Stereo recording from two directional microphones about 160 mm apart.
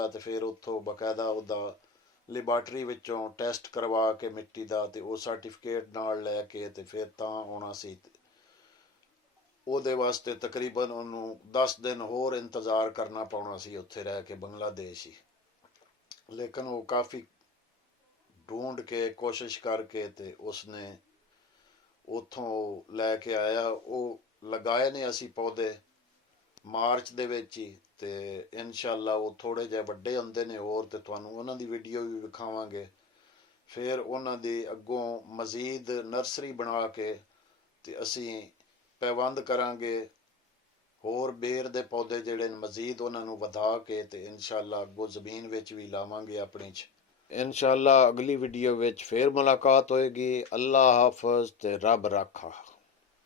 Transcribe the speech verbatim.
ਤੇ ਫਿਰ ਉੱਥੋਂ ਬਕਾਇਦਾ ਉਹਦਾ ਲੈਬਾਰਟਰੀ ਵਿੱਚੋਂ ਟੈਸਟ ਕਰਵਾ ਕੇ ਮਿੱਟੀ ਦਾ ਤੇ ਉਹ ਸਰਟੀਫਿਕੇਟ ਨਾਲ ਲੈ ਕੇ ਤੇ ਫਿਰ ਤਾਂ ਆਉਣਾ ਸੀ। ਉਹਦੇ ਵਾਸਤੇ ਤਕਰੀਬਨ ਉਹਨੂੰ ਦਸ ਦਿਨ ਹੋਰ ਇੰਤਜ਼ਾਰ ਕਰਨਾ ਪਾਉਣਾ ਸੀ ਉੱਥੇ ਰਹਿ ਕੇ ਬੰਗਲਾਦੇਸ਼ ਹੀ। ਲੇਕਿਨ ਉਹ ਕਾਫੀ ਢੂੰਡ ਕੇ ਕੋਸ਼ਿਸ਼ ਕਰਕੇ ਤੇ ਉਸਨੇ ਉੱਥੋਂ ਲੈ ਕੇ ਆਇਆ। ਉਹ ਲਗਾਏ ਨੇ ਅਸੀਂ ਪੌਦੇ ਮਾਰਚ ਦੇ ਵਿੱਚ ਹੀ ਤੇ ਇਨਸ਼ਾਅੱਲਾ ਉਹ ਥੋੜ੍ਹੇ ਜਿਹੇ ਵੱਡੇ ਹੁੰਦੇ ਨੇ ਹੋਰ ਤੇ ਤੁਹਾਨੂੰ ਉਹਨਾਂ ਦੀ ਵੀਡੀਓ ਵੀ ਵਿਖਾਵਾਂਗੇ। ਫਿਰ ਉਹਨਾਂ ਦੀ ਅੱਗੋਂ ਮਜ਼ੀਦ ਨਰਸਰੀ ਬਣਾ ਕੇ ਤੇ ਅਸੀਂ ਪੈਵੰਦ ਕਰਾਂਗੇ ਹੋਰ ਬੇਰ ਦੇ ਪੌਦੇ ਜਿਹੜੇ ਮਜ਼ੀਦ ਉਹਨਾਂ ਨੂੰ ਵਧਾ ਕੇ ਤੇ ਇਨਸ਼ਾਅੱਲਾ ਅੱਗੋਂ ਜ਼ਮੀਨ ਵਿੱਚ ਵੀ ਲਾਵਾਂਗੇ ਆਪਣੀ 'ਚ। ਇਨਸ਼ਾਅੱਲਾ ਅਗਲੀ ਵੀਡੀਓ ਵਿੱਚ ਫਿਰ ਮੁਲਾਕਾਤ ਹੋਏਗੀ। ਅੱਲਾ ਹਾਫਿਜ਼ ਤੇ ਰੱਬ ਰਾਖਾ।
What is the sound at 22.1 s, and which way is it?
Speech, 25° left (ahead or behind).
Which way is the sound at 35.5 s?
30° left (ahead or behind).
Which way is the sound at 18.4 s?
25° left (ahead or behind).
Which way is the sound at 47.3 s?
45° left (ahead or behind).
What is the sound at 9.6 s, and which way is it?
Speech, 25° left (ahead or behind).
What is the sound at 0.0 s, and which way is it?
Speech, 20° left (ahead or behind).